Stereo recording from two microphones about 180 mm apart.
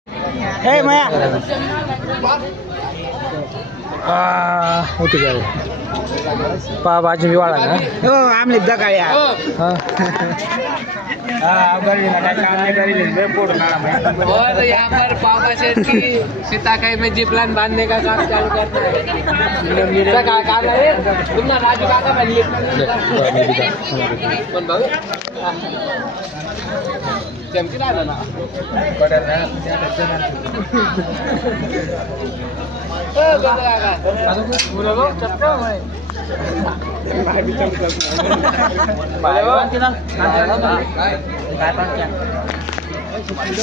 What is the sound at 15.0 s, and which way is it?
Speech, 55° right (ahead or behind).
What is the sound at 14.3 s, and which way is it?
A man's voice, 35° right (ahead or behind).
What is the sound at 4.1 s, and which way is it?
Speech, 10° right (ahead or behind).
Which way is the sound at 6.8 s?
10° right (ahead or behind).